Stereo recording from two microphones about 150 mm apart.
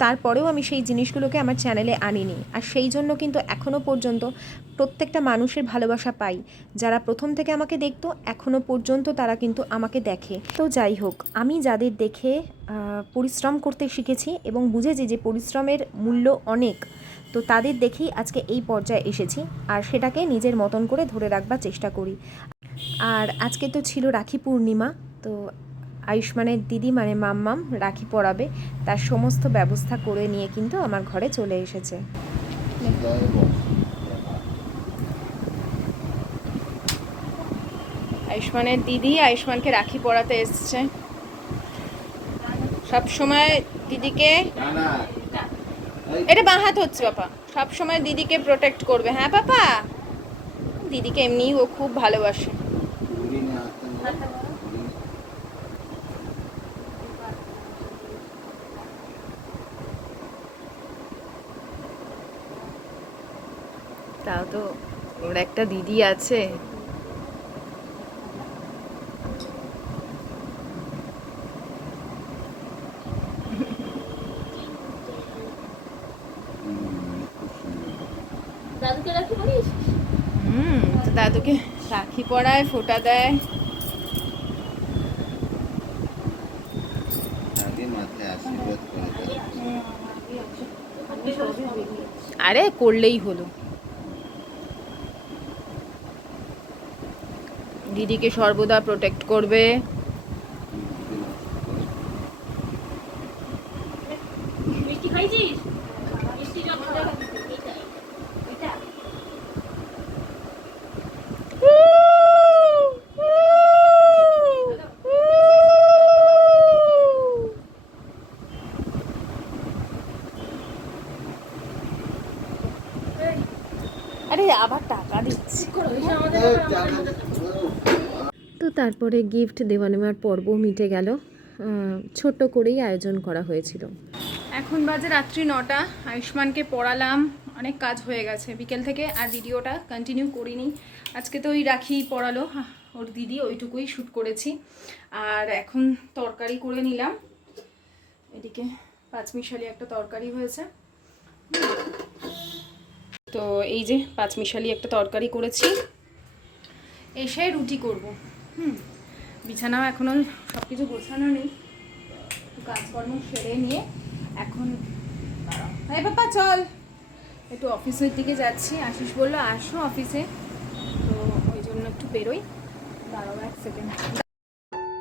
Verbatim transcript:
তারপরেও আমি সেই জিনিসগুলোকে আমার চ্যানেলে আনিনি। আর সেই জন্য কিন্তু এখনও পর্যন্ত প্রত্যেকটা মানুষের ভালোবাসা পাই। যারা প্রথম থেকে আমাকে দেখতো এখনও পর্যন্ত তারা কিন্তু আমাকে দেখে। তো যাই হোক, আমি যাদের দেখে পরিশ্রম করতে শিখেছি এবং বুঝেছি যে পরিশ্রমের মূল্য অনেক, তো তাদের দেখেই আজকে এই পর্যায়ে এসেছি আর সেটাকে নিজের মতন করে ধরে রাখবার চেষ্টা করি। আর আজকে তো ছিল রাখি পূর্ণিমা, তো আয়ুষ্মানের দিদি মানে মাম্মাম রাখি পরাবে, তার সমস্ত ব্যবস্থা করে নিয়ে কিন্তু আমার ঘরে চলে এসেছে। আয়ুষ্মানের দিদি আয়ুষ্মানকে রাখি পরাতে এসছে। সব সময় দিদিকে, এটা বাঁ হাত হচ্ছে পাপা, সব সময় দিদিকে প্রোটেক্ট করবে। হ্যাঁ পাপা, দিদিকে এমনি ও খুব ভালোবাসে। তাও তো ওর একটা দিদি আছে। দাদুকে রাখি পরিস? হুম, দাদুকে রাখি পরায়, ফোঁটা দেয়। আরে করলেই হলো। দিদিকে সর্বদা প্রোটেক্ট করবে। মিষ্টি খাইছিস? মিষ্টি যখন আরে আবার টাকা দিচ্ছি। তো তারপরে গিফট দেওয়া নেওয়ার পর্ব মিটে গেল। ছোট করেই আয়োজন করা হয়েছিল। এখন বাজে রাত্রি নটা। আয়ুষ্মানকে পড়ালাম, অনেক কাজ হয়ে গেছে বিকেল থেকে, আর ভিডিওটা কন্টিনিউ করিনি। আজকে তো ওই রাখি পড়ালো ওর দিদি, ওইটুকুই শ্যুট করেছি। আর এখন তরকারি করে নিলাম। এদিকে পাঁচমিশালি একটা তরকারি হয়েছে। তো এই যে পাঁচমিশালি একটা তরকারি করেছি, এসে রুটি করব। হুম, বিছানাও এখনও সব কিছু গোছানো নেই, কাজকর্ম সেরে নিয়ে এখন এই বাবা চল একটু অফিসের দিকে যাচ্ছি। আশিস বললো আসো অফিসে, তো ওই জন্য একটু বেরোই। দাঁড়াও এক সেকেন্ড।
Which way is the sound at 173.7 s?
5° left (ahead or behind).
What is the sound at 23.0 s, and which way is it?
Speech, 15° right (ahead or behind).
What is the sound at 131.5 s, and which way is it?
A woman's voice, 10° right (ahead or behind).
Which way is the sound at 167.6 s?
20° left (ahead or behind).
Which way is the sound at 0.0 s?
15° right (ahead or behind).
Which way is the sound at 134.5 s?
5° left (ahead or behind).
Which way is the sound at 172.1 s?
10° left (ahead or behind).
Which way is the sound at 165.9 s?
20° left (ahead or behind).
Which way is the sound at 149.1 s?
15° right (ahead or behind).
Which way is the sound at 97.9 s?
Centre (ahead or behind).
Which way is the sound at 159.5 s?
10° left (ahead or behind).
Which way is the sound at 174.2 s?
15° left (ahead or behind).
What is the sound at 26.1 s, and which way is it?
Speech, 10° right (ahead or behind).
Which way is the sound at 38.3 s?
5° left (ahead or behind).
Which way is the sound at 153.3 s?
Centre (ahead or behind).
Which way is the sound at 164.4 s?
15° left (ahead or behind).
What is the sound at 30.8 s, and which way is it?
Speech, 15° right (ahead or behind).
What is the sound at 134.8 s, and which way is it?
A woman's voice, 15° left (ahead or behind).